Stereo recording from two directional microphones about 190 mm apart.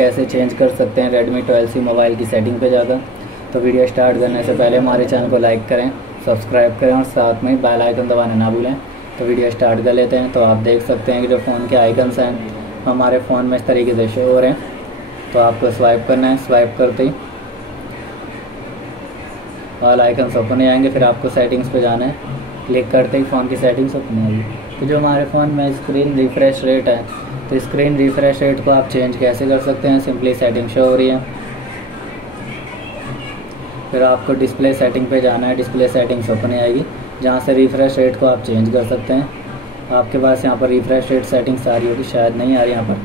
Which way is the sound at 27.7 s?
45° right (ahead or behind).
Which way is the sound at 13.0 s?
55° right (ahead or behind).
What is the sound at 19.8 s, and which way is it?
Speech, 55° right (ahead or behind).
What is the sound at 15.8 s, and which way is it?
Speech, 55° right (ahead or behind).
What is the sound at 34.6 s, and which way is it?
Speech, 50° right (ahead or behind).